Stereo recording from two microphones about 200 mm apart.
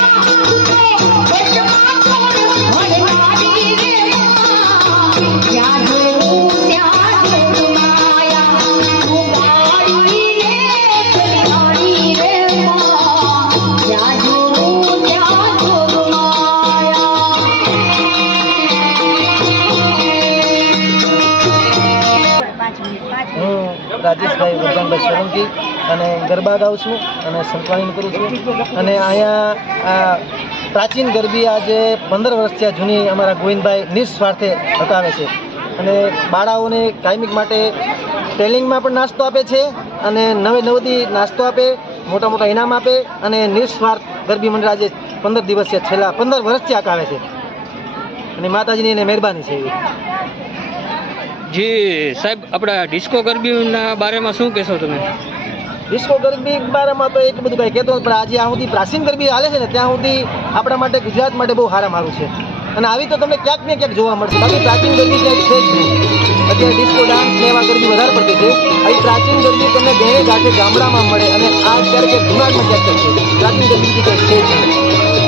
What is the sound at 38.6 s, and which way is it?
A man's voice, 10° left (ahead or behind).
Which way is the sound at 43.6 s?
5° left (ahead or behind).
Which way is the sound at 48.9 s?
30° left (ahead or behind).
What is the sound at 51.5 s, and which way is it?
A man's voice, centre (ahead or behind).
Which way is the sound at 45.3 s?
25° left (ahead or behind).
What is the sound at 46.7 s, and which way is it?
A man's voice, 25° left (ahead or behind).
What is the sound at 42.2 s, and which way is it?
A man's voice, 25° left (ahead or behind).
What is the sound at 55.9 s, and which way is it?
Speech, 5° left (ahead or behind).